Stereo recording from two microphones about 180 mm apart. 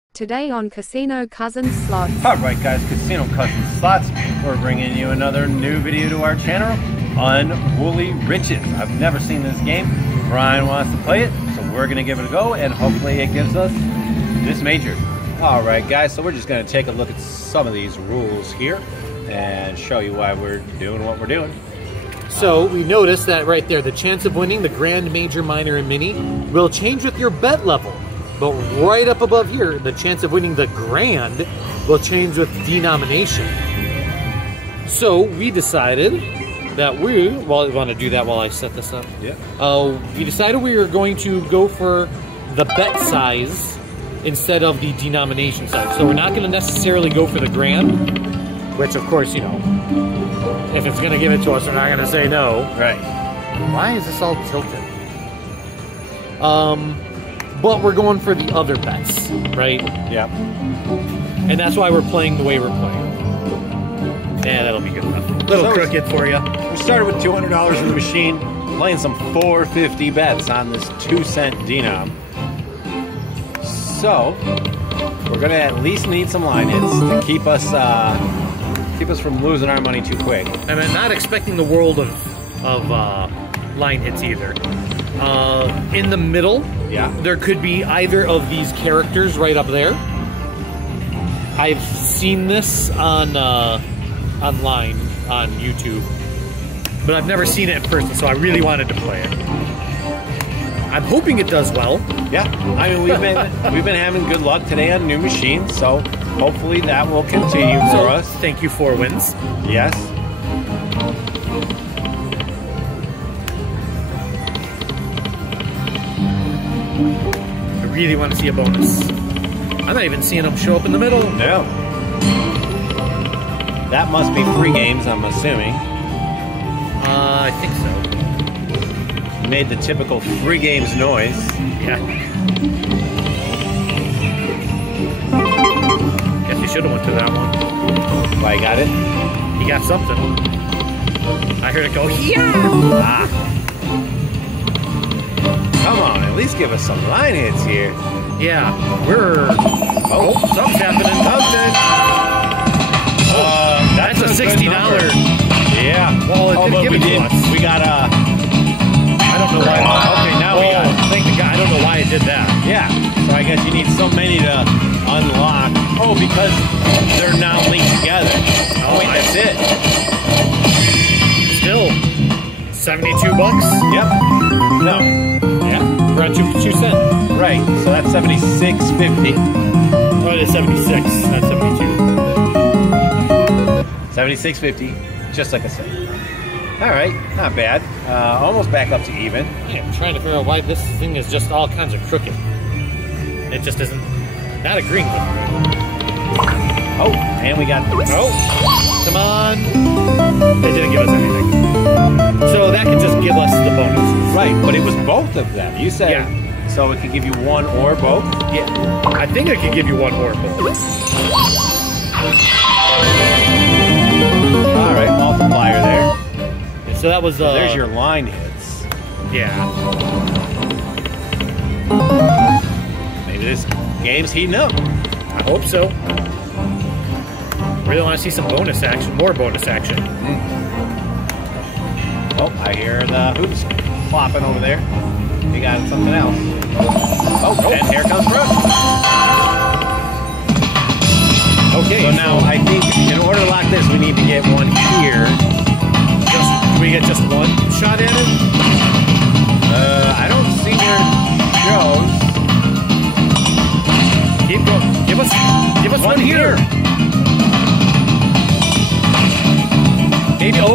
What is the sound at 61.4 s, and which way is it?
Speech, 40° right (ahead or behind).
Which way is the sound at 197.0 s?
50° left (ahead or behind).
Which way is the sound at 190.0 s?
35° right (ahead or behind).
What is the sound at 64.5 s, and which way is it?
Speech, 40° right (ahead or behind).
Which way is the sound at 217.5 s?
45° left (ahead or behind).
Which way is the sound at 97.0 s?
65° right (ahead or behind).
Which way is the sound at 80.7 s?
60° right (ahead or behind).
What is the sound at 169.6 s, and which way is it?
Music, 25° right (ahead or behind).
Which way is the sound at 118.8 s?
60° right (ahead or behind).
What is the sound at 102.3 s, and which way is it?
Speech, 50° left (ahead or behind).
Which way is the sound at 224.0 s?
45° left (ahead or behind).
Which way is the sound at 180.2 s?
40° right (ahead or behind).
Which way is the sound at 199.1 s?
40° right (ahead or behind).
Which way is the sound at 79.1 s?
55° left (ahead or behind).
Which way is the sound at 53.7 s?
20° right (ahead or behind).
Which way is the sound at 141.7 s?
65° right (ahead or behind).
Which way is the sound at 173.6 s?
25° right (ahead or behind).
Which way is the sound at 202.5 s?
45° right (ahead or behind).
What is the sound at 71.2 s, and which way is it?
Speech, 50° left (ahead or behind).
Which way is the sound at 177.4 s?
50° left (ahead or behind).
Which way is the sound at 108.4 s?
60° right (ahead or behind).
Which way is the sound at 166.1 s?
25° right (ahead or behind).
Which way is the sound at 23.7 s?
25° right (ahead or behind).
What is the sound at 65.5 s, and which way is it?
Speech, 65° right (ahead or behind).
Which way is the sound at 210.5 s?
20° right (ahead or behind).